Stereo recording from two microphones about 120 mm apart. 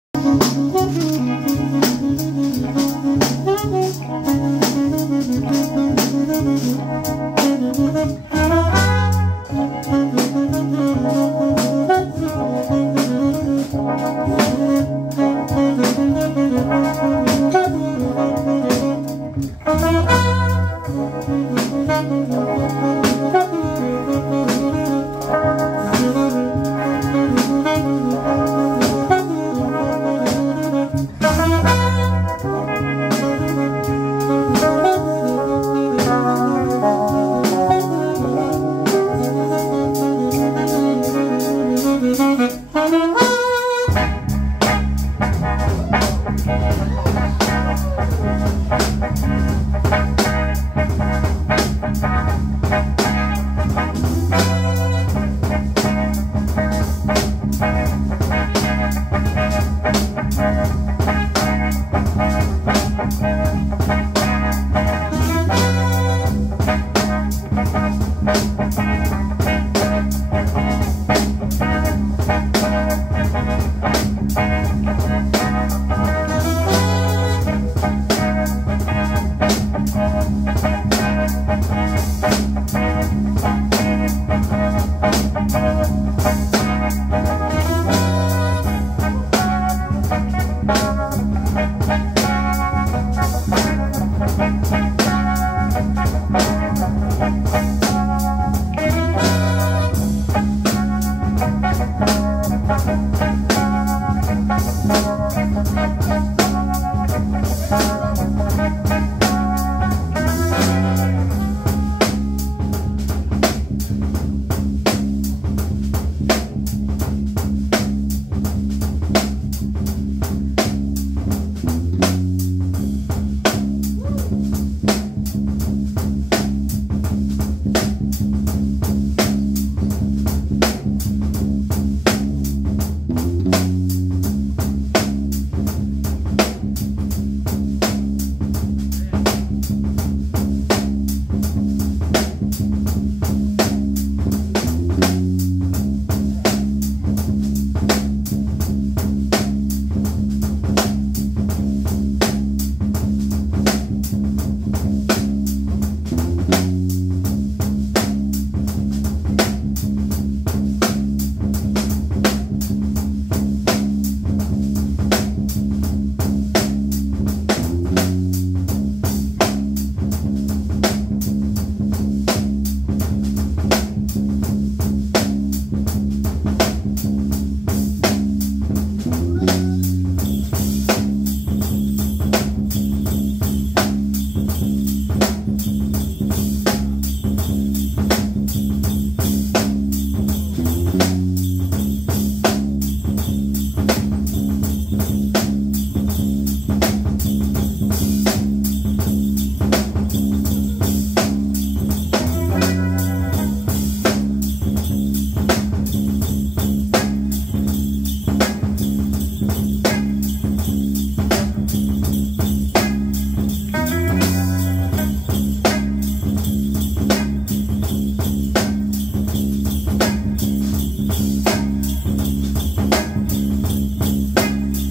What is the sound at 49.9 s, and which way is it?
Music, 15° left (ahead or behind).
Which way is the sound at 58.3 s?
20° left (ahead or behind).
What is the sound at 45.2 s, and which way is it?
Music, 15° left (ahead or behind).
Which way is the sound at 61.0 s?
20° left (ahead or behind).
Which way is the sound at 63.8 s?
20° left (ahead or behind).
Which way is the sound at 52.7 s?
20° left (ahead or behind).